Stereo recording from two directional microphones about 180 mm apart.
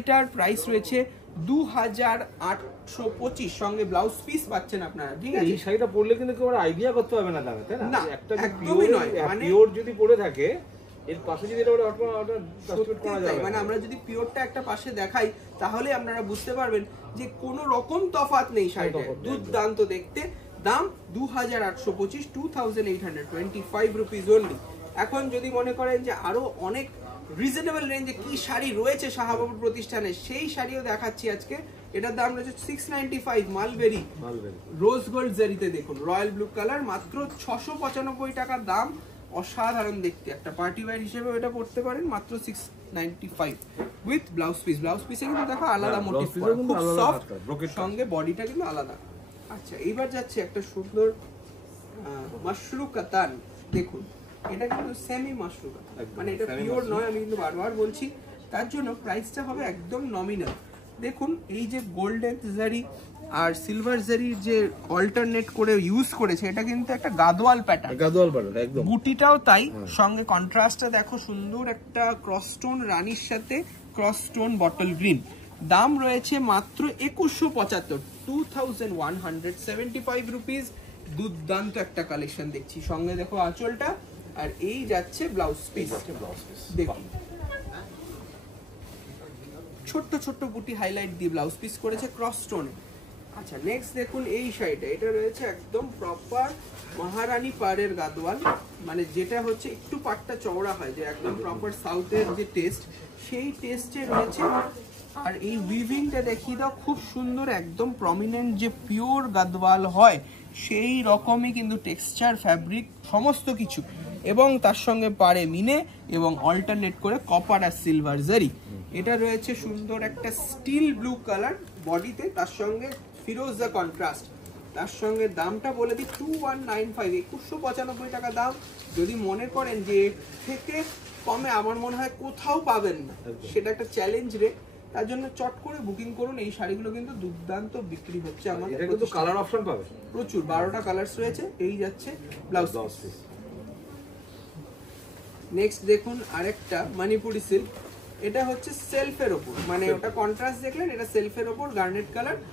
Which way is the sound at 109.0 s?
30° left (ahead or behind).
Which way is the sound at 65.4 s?
10° left (ahead or behind).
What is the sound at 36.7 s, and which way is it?
Speech, 15° left (ahead or behind).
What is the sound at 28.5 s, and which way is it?
Speech, centre (ahead or behind).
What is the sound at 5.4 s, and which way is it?
Speech, centre (ahead or behind).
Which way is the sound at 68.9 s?
35° left (ahead or behind).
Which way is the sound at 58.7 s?
15° left (ahead or behind).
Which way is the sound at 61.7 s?
15° left (ahead or behind).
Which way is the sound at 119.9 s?
60° left (ahead or behind).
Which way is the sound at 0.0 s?
35° left (ahead or behind).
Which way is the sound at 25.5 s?
5° left (ahead or behind).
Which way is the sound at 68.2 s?
5° right (ahead or behind).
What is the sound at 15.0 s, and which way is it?
A woman's voice, 15° left (ahead or behind).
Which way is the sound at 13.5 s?
15° left (ahead or behind).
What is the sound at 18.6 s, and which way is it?
Speech, centre (ahead or behind).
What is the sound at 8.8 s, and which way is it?
Speech, centre (ahead or behind).